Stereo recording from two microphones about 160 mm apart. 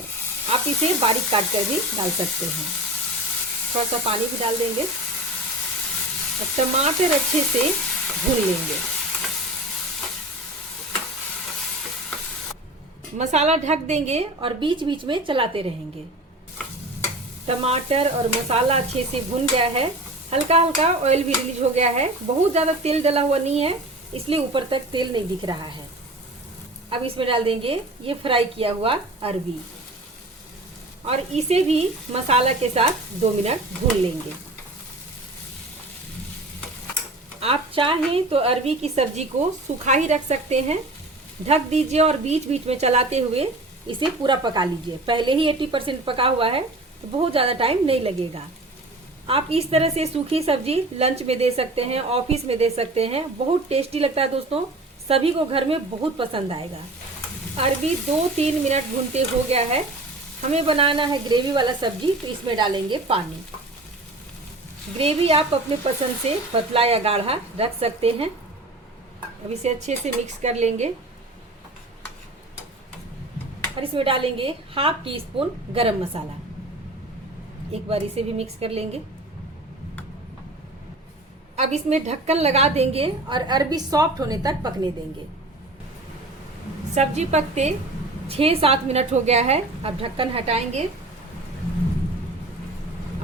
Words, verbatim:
आप इसे बारीक काट कर भी डाल सकते हैं। थोड़ा सा पानी भी डाल देंगे और टमाटर अच्छे से भून लेंगे। मसाला ढक देंगे और बीच बीच में चलाते रहेंगे। टमाटर और मसाला अच्छे से भुन गया है, हल्का हल्का ऑयल भी रिलीज हो गया है। बहुत ज्यादा तेल डला हुआ नहीं है, इसलिए ऊपर तक तेल नहीं दिख रहा है। अब इसमें डाल देंगे ये फ्राई किया हुआ अरबी और इसे भी मसाला के साथ दो मिनट भून लेंगे। आप चाहें तो अरबी की सब्जी को सूखा ही रख सकते हैं। ढक दीजिए और बीच बीच में चलाते हुए इसे पूरा पका लीजिए। पहले ही अस्सी परसेंट पका हुआ है तो बहुत ज़्यादा टाइम नहीं लगेगा। आप इस तरह से सूखी सब्जी लंच में दे सकते हैं, ऑफिस में दे सकते हैं। बहुत टेस्टी लगता है दोस्तों, सभी को घर में बहुत पसंद आएगा। अरबी दो तीन मिनट भूनते हो गया है। हमें बनाना है ग्रेवी वाला सब्जी, तो इसमें डालेंगे पानी। ग्रेवी आप अपने पसंद से पतला या गाढ़ा रख सकते हैं। अब इसे अच्छे से मिक्स कर लेंगे और इसमें डालेंगे हाफ टी स्पून गरम मसाला। एक बार इसे भी मिक्स कर लेंगे। अब इसमें ढक्कन लगा देंगे और अरबी सॉफ्ट होने तक पकने देंगे। सब्जी पकते छह सात मिनट हो गया है। अब ढक्कन हटाएंगे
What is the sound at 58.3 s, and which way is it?
Stir, 45° right (ahead or behind).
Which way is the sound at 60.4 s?
45° right (ahead or behind).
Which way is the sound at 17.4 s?
40° right (ahead or behind).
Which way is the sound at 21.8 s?
45° right (ahead or behind).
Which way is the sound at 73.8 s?
35° right (ahead or behind).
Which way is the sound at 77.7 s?
40° right (ahead or behind).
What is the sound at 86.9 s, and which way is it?
A woman's voice, 45° right (ahead or behind).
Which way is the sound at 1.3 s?
35° right (ahead or behind).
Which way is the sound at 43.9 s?
30° right (ahead or behind).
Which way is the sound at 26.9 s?
35° right (ahead or behind).